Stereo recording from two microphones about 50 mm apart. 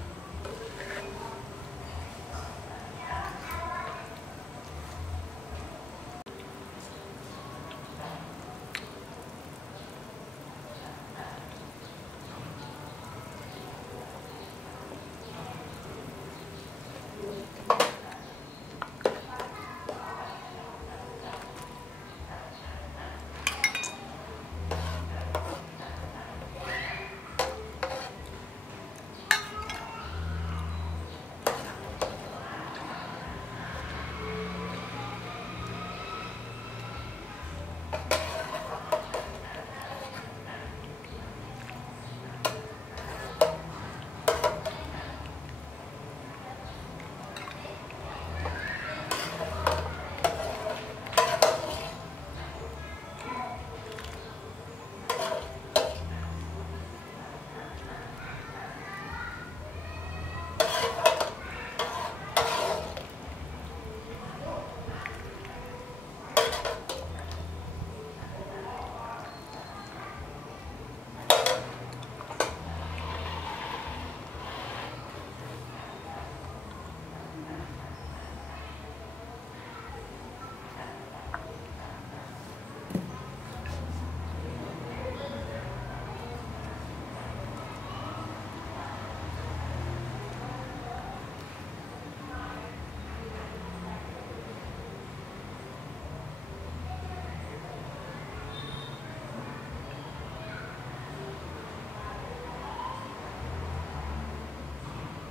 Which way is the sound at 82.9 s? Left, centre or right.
Right.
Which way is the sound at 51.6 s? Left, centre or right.
Left.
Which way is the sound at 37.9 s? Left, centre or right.
Left.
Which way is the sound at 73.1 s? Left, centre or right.
Left.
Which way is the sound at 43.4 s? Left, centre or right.
Left.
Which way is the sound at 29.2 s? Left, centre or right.
Centre.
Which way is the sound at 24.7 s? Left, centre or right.
Left.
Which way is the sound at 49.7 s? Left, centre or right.
Left.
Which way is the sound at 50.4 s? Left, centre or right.
Left.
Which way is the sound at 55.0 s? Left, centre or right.
Left.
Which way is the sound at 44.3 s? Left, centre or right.
Left.